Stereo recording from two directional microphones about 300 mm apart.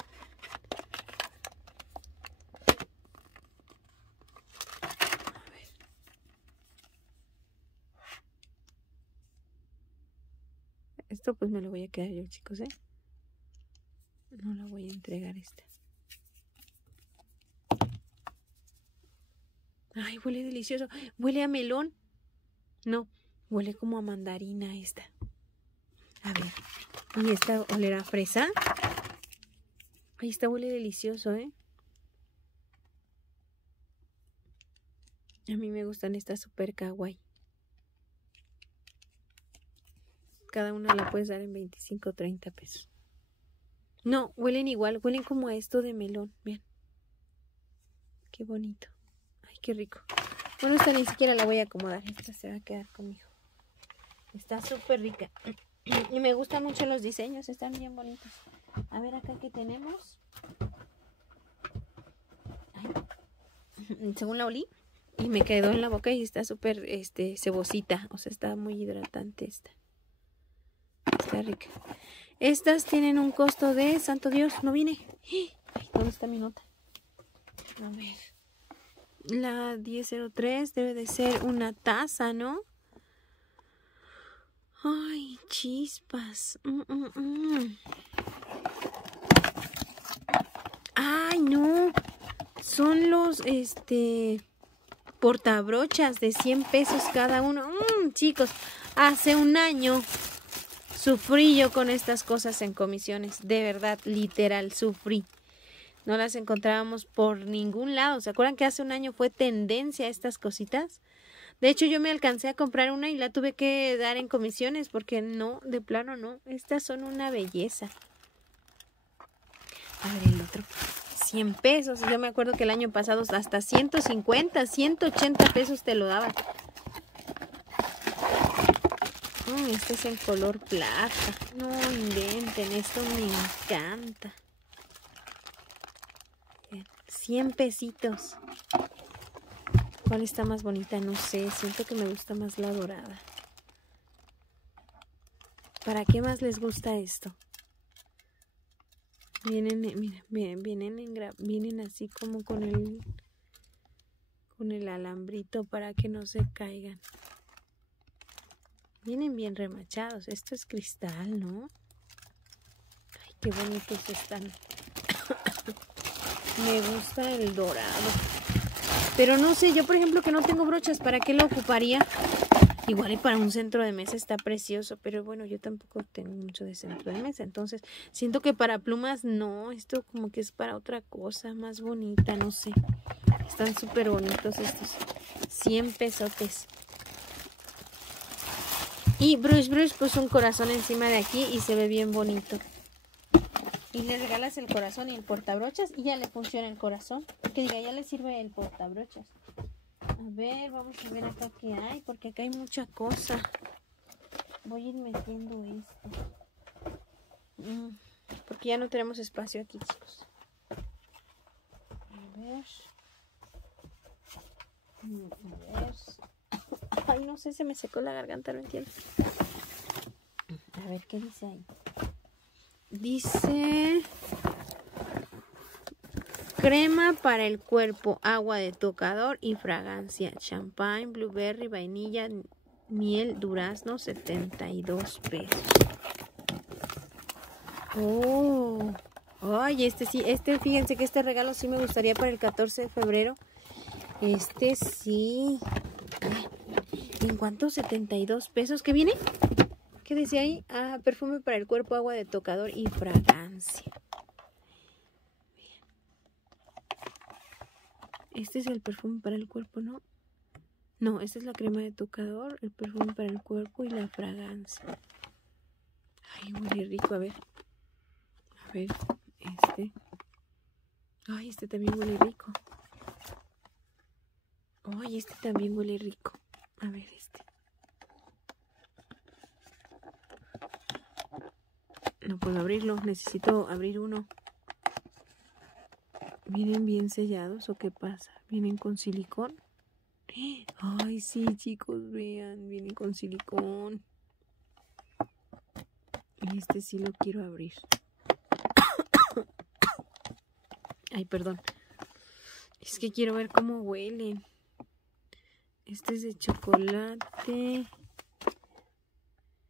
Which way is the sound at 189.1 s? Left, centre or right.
Centre.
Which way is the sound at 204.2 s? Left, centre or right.
Left.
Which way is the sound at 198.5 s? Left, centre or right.
Left.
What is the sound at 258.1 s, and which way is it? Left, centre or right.
Speech, centre.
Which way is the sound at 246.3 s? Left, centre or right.
Centre.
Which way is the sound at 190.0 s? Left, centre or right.
Centre.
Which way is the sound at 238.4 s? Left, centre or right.
Centre.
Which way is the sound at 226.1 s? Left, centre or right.
Centre.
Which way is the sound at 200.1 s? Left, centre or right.
Left.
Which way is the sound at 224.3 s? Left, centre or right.
Right.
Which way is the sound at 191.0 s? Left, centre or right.
Centre.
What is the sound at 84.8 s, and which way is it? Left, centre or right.
Speech, centre.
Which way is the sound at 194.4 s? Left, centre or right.
Centre.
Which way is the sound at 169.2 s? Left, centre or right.
Centre.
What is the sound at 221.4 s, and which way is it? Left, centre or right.
Speech, left.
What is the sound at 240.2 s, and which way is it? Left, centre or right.
Speech, centre.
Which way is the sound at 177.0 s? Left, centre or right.
Centre.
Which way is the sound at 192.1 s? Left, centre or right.
Left.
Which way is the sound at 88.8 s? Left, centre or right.
Centre.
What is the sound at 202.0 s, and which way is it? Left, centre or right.
Speech, centre.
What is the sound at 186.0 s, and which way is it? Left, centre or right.
Speech, centre.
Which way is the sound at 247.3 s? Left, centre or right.
Centre.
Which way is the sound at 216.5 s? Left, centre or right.
Left.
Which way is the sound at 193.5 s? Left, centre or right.
Left.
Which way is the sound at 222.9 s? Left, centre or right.
Centre.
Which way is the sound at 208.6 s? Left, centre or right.
Centre.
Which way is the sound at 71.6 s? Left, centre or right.
Centre.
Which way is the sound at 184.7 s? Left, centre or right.
Centre.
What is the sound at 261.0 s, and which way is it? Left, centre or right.
Speech, centre.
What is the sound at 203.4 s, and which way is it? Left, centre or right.
Speech, right.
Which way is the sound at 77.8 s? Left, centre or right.
Left.